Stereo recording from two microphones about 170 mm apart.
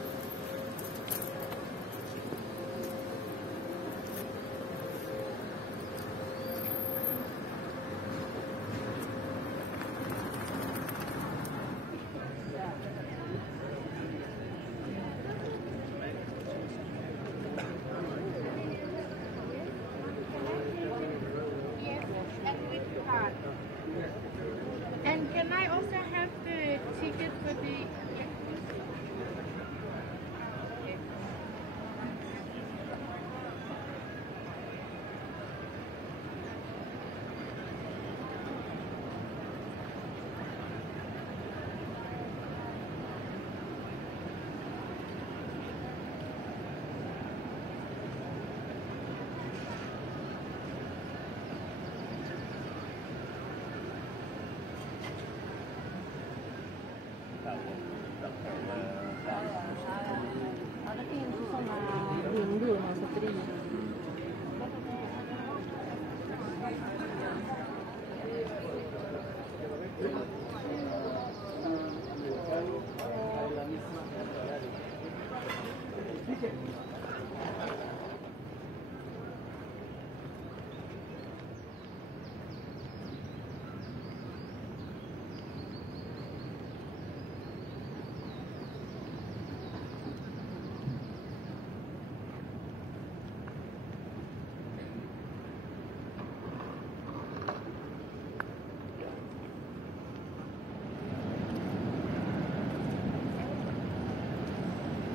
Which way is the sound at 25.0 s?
80° right.